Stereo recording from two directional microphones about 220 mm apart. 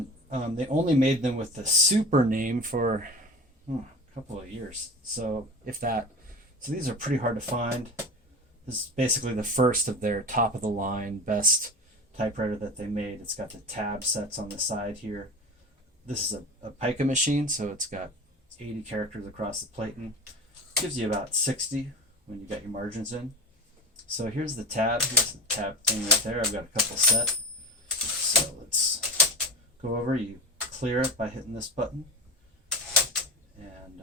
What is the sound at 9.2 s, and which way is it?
Speech, 35° right (ahead or behind).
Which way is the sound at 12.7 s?
35° right (ahead or behind).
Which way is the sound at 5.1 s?
40° right (ahead or behind).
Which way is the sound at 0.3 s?
35° right (ahead or behind).